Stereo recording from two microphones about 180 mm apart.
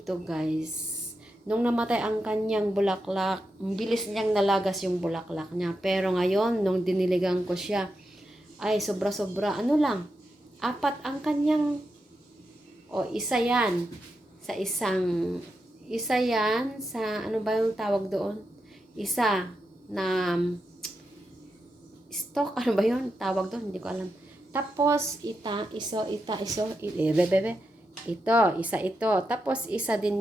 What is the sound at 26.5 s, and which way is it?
Speech, 10° right (ahead or behind).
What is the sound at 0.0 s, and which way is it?
A woman's voice, centre (ahead or behind).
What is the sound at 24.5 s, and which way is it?
A woman's voice, 15° right (ahead or behind).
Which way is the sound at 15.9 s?
Centre (ahead or behind).